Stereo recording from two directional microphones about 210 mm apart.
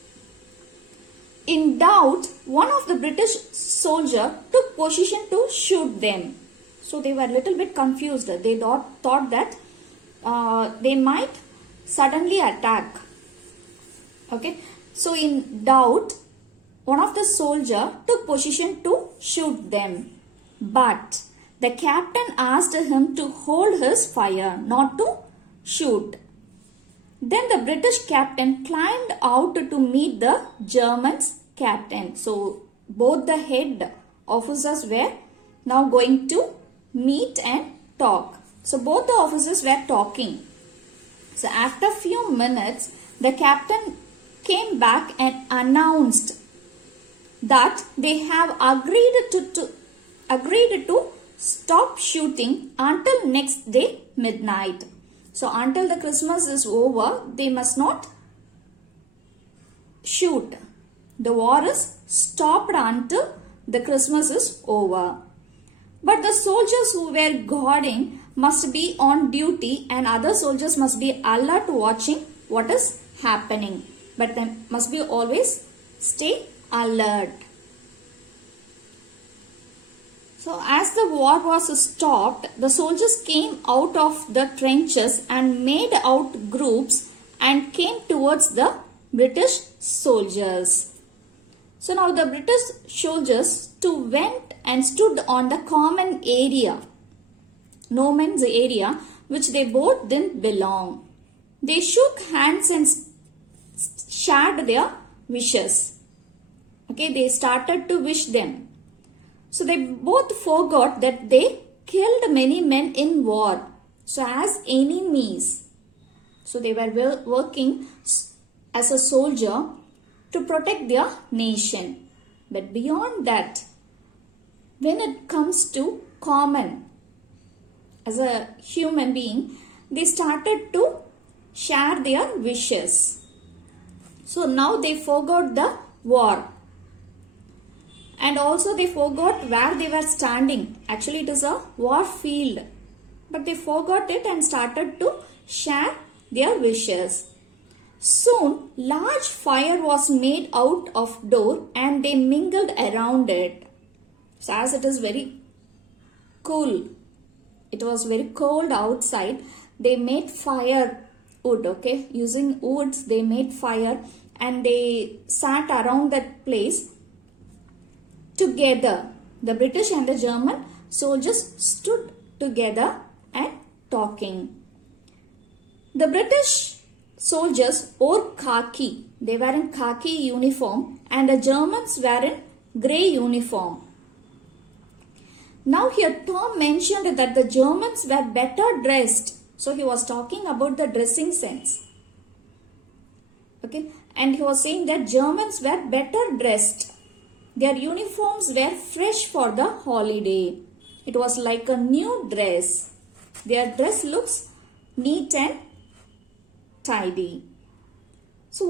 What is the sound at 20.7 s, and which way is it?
A woman's voice, 30° right (ahead or behind).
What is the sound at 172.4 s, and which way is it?
A woman's voice, 30° right (ahead or behind).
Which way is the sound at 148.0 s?
30° right (ahead or behind).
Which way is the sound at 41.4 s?
30° right (ahead or behind).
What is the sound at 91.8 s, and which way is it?
A woman's voice, 30° right (ahead or behind).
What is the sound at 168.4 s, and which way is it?
A woman's voice, 30° right (ahead or behind).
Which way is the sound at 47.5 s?
30° right (ahead or behind).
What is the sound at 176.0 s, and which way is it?
A woman's voice, 30° right (ahead or behind).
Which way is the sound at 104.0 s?
30° right (ahead or behind).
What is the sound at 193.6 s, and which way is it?
A woman's voice, 30° right (ahead or behind).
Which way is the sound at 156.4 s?
30° right (ahead or behind).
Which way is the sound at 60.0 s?
30° right (ahead or behind).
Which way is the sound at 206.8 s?
30° right (ahead or behind).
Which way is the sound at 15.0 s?
35° right (ahead or behind).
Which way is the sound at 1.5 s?
30° right (ahead or behind).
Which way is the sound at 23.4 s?
35° right (ahead or behind).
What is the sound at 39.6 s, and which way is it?
A woman's voice, 30° right (ahead or behind).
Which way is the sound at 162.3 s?
25° right (ahead or behind).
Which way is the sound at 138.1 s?
30° right (ahead or behind).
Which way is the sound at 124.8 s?
30° right (ahead or behind).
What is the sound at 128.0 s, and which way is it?
A woman's voice, 30° right (ahead or behind).